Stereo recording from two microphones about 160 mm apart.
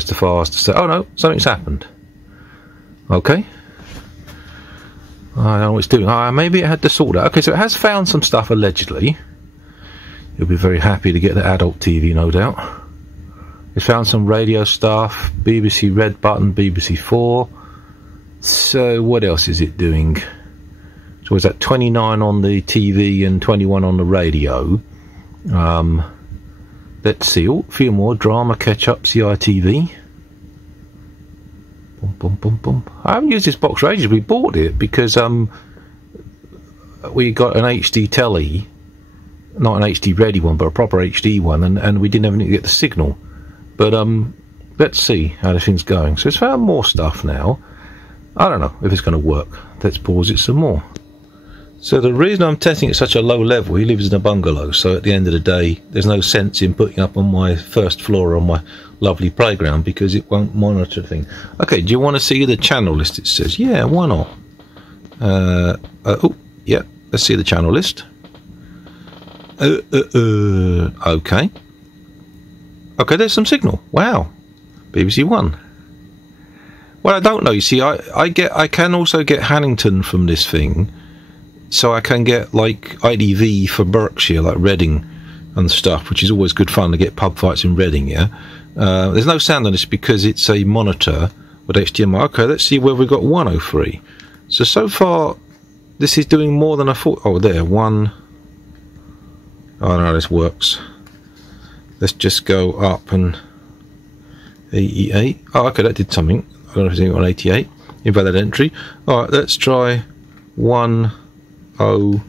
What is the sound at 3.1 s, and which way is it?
Speech, 15° right (ahead or behind).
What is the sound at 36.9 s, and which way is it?
Speech, 15° right (ahead or behind).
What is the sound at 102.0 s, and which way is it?
Speech, 5° right (ahead or behind).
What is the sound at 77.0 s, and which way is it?
Speech, centre (ahead or behind).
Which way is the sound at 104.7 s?
Centre (ahead or behind).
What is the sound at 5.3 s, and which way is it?
Speech, 10° right (ahead or behind).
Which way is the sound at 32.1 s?
15° right (ahead or behind).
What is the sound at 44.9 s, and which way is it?
Speech, 15° right (ahead or behind).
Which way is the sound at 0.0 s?
15° right (ahead or behind).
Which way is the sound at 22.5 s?
15° right (ahead or behind).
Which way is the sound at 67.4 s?
Centre (ahead or behind).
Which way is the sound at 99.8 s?
Centre (ahead or behind).